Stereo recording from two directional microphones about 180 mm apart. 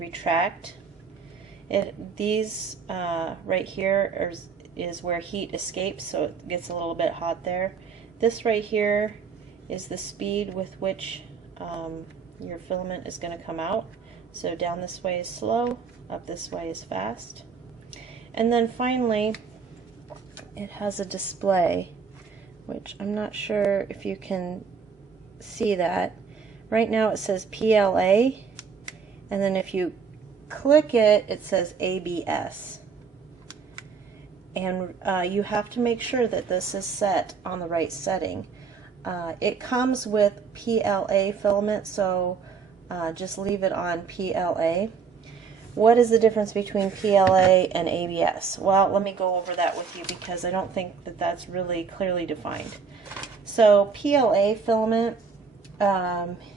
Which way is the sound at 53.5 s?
25° right (ahead or behind).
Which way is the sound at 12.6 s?
30° right (ahead or behind).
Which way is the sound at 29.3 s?
5° right (ahead or behind).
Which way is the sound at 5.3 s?
35° right (ahead or behind).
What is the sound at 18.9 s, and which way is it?
Speech, 35° right (ahead or behind).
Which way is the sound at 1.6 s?
30° right (ahead or behind).